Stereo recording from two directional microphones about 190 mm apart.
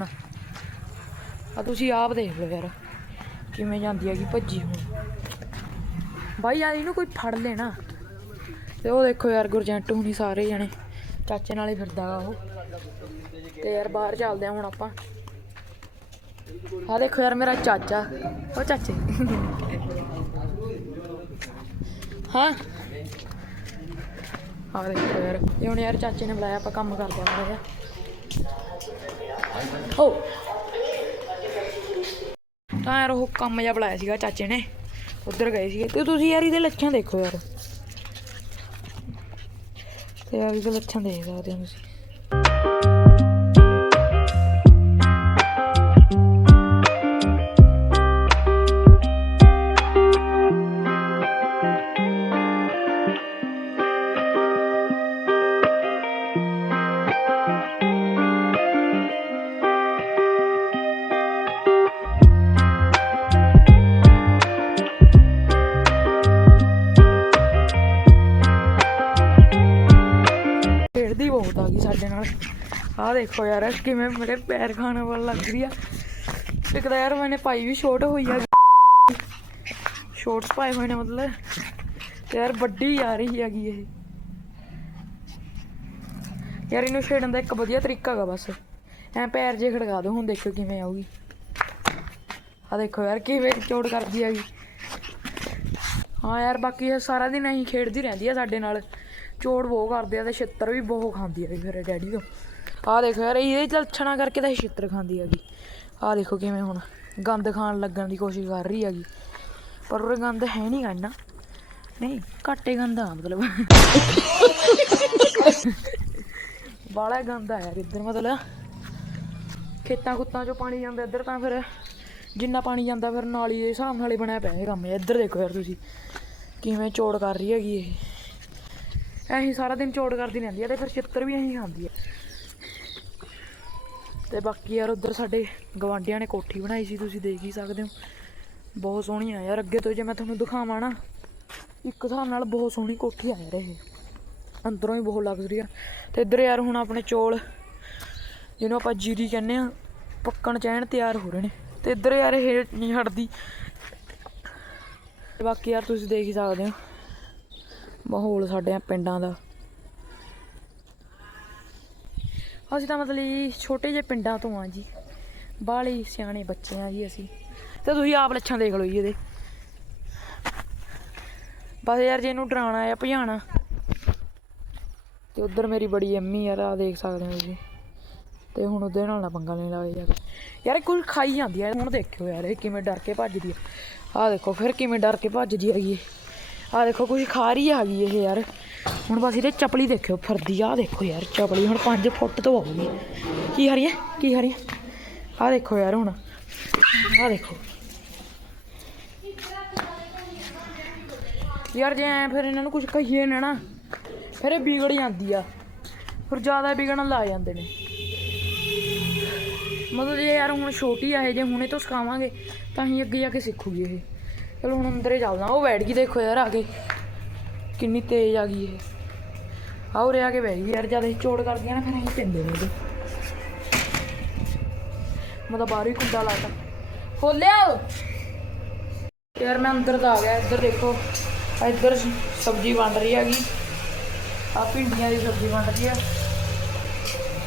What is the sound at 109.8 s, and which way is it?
Speech, 5° left (ahead or behind).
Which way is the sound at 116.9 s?
5° left (ahead or behind).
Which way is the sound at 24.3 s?
Centre (ahead or behind).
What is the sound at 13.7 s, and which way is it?
Speech, 10° right (ahead or behind).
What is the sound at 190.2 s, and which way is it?
A woman's voice, centre (ahead or behind).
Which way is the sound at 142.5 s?
15° left (ahead or behind).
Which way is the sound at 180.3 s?
10° left (ahead or behind).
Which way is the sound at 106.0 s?
Centre (ahead or behind).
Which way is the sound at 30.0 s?
25° right (ahead or behind).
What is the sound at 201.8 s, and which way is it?
Speech, 10° left (ahead or behind).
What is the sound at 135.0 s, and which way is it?
Speech, 20° right (ahead or behind).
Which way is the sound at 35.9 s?
30° left (ahead or behind).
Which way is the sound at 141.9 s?
15° left (ahead or behind).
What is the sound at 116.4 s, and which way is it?
Rowboat, 10° left (ahead or behind).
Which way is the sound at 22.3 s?
30° right (ahead or behind).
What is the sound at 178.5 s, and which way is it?
Speech, 15° right (ahead or behind).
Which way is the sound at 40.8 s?
5° left (ahead or behind).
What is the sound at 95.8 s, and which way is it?
Speech, 20° left (ahead or behind).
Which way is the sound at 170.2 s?
Centre (ahead or behind).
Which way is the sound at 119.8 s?
Centre (ahead or behind).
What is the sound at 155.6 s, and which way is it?
Speech, 5° right (ahead or behind).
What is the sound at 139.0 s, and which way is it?
Speech, 15° right (ahead or behind).